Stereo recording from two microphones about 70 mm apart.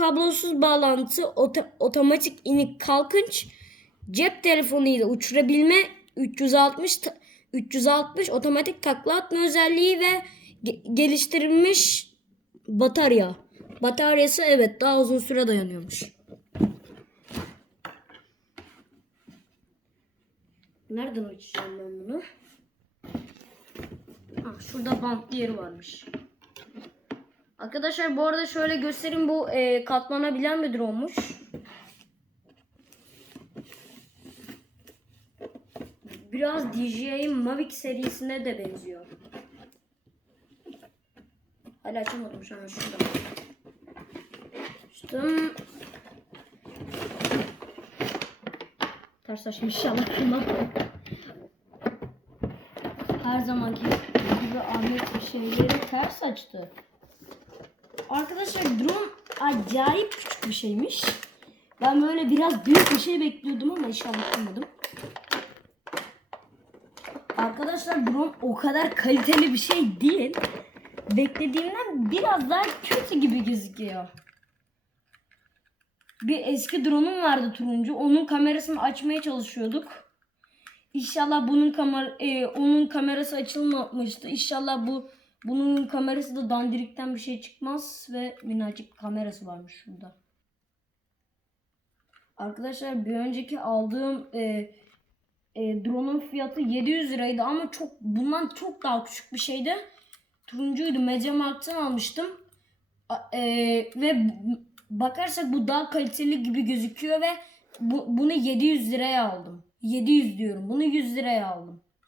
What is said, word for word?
kablosuz bağlantı, ot- otomatik inik kalkınç, cep telefonuyla uçurabilme, üç yüz altmış üç yüz altmış otomatik takla atma özelliği ve ge- geliştirilmiş batarya. Bataryası evet daha uzun süre dayanıyormuş. Nereden açacağım ben bunu? Ha, şurada bantlı yeri varmış. Arkadaşlar bu arada şöyle göstereyim, bu e, katlanabilen bir drone'muş. Biraz D J I'nin Mavic serisine de benziyor. Hala açamadım şu an şurada. Açtım. Ters açmış inşallah kırmam. Her zamanki gibi Ahmet bir şeyleri ters açtı. Arkadaşlar drone acayip küçük bir şeymiş. Ben böyle biraz büyük bir şey bekliyordum ama inşallah bulmadım. Arkadaşlar drone o kadar kaliteli bir şey değil. Beklediğimden biraz daha kötü gibi gözüküyor. Bir eski drone'um vardı turuncu. Onun kamerasını açmaya çalışıyorduk. İnşallah bunun kamer e, onun kamerası açılmamıştı. İnşallah bu bunun kamerası da dandirikten bir şey çıkmaz ve minnacık kamerası varmış şurada. Arkadaşlar bir önceki aldığım e, e, drone'un fiyatı yedi yüz liraydı ama çok bundan çok daha küçük bir şeydi. Turuncuydu. MediaMarkt'tan almıştım. E, ve bakarsak bu daha kaliteli gibi gözüküyor ve bu, bunu yedi yüz liraya aldım. yedi yüz diyorum. Bunu yüz liraya aldım.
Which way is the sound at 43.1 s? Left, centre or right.
Left.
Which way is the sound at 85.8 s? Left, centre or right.
Left.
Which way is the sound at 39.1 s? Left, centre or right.
Left.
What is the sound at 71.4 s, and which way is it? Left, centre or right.
Speech, left.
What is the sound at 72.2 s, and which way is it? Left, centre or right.
Speech, left.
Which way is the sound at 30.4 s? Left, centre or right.
Left.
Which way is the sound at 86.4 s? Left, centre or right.
Left.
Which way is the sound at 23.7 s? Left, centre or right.
Left.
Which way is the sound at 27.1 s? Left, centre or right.
Left.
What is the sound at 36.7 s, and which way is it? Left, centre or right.
A woman's voice, left.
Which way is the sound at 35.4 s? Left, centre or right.
Left.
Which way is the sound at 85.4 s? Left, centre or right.
Left.